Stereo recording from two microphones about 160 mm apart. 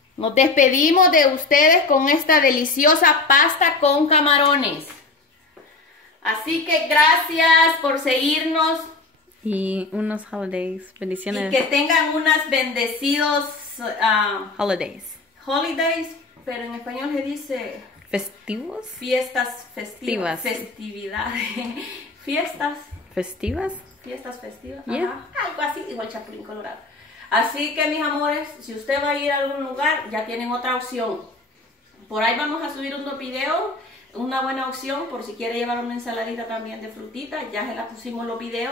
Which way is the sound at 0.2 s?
45° left (ahead or behind).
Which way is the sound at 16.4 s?
Centre (ahead or behind).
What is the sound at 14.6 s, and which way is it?
Speech, 5° right (ahead or behind).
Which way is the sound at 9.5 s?
10° right (ahead or behind).